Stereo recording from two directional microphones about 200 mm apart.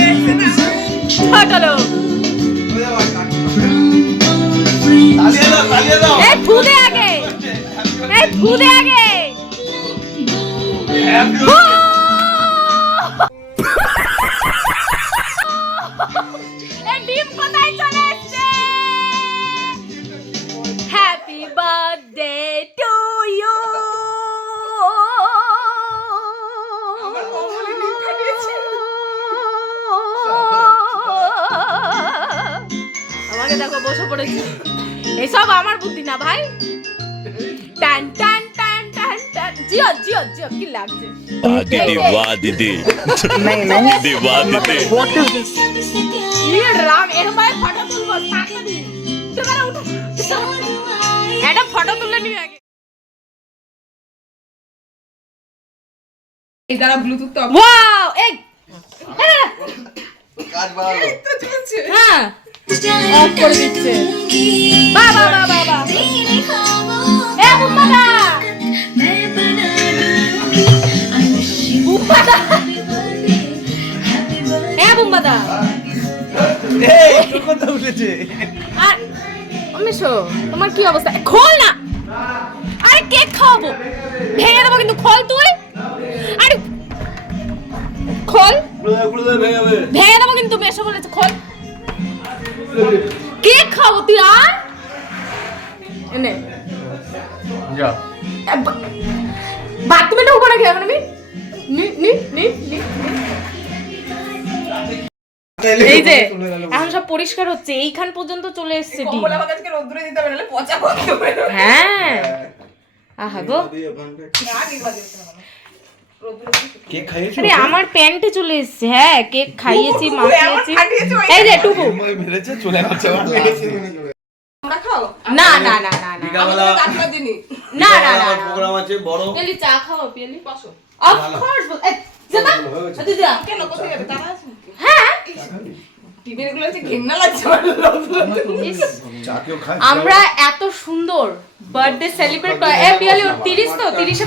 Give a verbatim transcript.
ঢাকালো তালিয়ে দাও তালিয়ে দাও এই ফুদে আগে এই ফুদে আগে এই ডিম কোথায় চলে এসেছে হ্যাপি বার্থডে টু ইউ আমাকে দেখো বসে পড়েছি এসব আমার বুদ্ধি না ভাই টান টান টান টান টান জিও জিও জিও কি লাগছে দিদি বাহ দিদি नहीं नहीं দিদি বাহ দিদি व्हाट इज दिस ये राम এরকম ভাই ফটো তুলবো তাকে দি তোমরা উঠো এটা ফটো তুলে নিবি আগে এই দাঁড়া ব্লুটুথ তো ওয়াও এই কাজ ভালো তো চলছে হ্যাঁ অফ করে দিচ্ছে বাবা বাবা বাবা এ বুম্বাদা मैं बना दूंगी आई विश यू বুম্বাদা এ বুম্বাদা এই কোন তো উঠেছে আর মিশো তোমার কি অবস্থা খোল না আরে কেক খাওয়াবো ভেঙে দেবো কিন্তু খোল তুই আরে খোল ভেঙে দেবো কিন্তু মেশো বলেছে খোল কেক খাও তুই আর এনে যা বাথরুমে উপরে খেয়ে আমি নি নি নি নি এই যে এখন সব পরিষ্কার হচ্ছে এইখান পর্যন্ত চলে এসেছে ডিম কমলা বাগাজকে রোদ্দুরে দিতে হবে নালে পচা করতে হবে হ্যাঁ আহা গো কেক খাইয়েছো আরে আমার প্যান্টে চলে এসেছে হ্যাঁ কেক খাইয়েছি মাখিয়েছি এই যে টুকু মেরেছে চলে গেছে আমরা খাও না না না না না বিকালবেলা কাটলা দিনি না না না প্রোগ্রাম আছে বড় পেলি চা খাও পেলি বসো অফ কোর্স এই যা তুই যা কেন কোথায় যাবে তারা আছে হ্যাঁ টিভির গুলো আছে ঘেন্না লাগছে আমরা এত সুন্দর বার্থডে সেলিব্রেট করা এ পিয়ালি তিরিশ তো তিরিশ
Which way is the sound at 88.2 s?
25° right (ahead or behind).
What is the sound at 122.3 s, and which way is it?
Speech, 20° left (ahead or behind).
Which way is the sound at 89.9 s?
30° right (ahead or behind).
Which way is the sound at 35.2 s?
5° left (ahead or behind).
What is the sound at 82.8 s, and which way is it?
A woman's voice, 30° right (ahead or behind).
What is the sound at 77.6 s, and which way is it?
Speech, 25° left (ahead or behind).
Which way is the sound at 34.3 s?
40° left (ahead or behind).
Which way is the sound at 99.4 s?
15° right (ahead or behind).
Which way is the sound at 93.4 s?
40° right (ahead or behind).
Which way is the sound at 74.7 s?
35° right (ahead or behind).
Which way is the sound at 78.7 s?
25° right (ahead or behind).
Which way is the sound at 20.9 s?
5° left (ahead or behind).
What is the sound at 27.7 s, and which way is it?
Humming, 15° left (ahead or behind).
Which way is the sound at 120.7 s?
5° right (ahead or behind).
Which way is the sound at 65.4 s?
15° left (ahead or behind).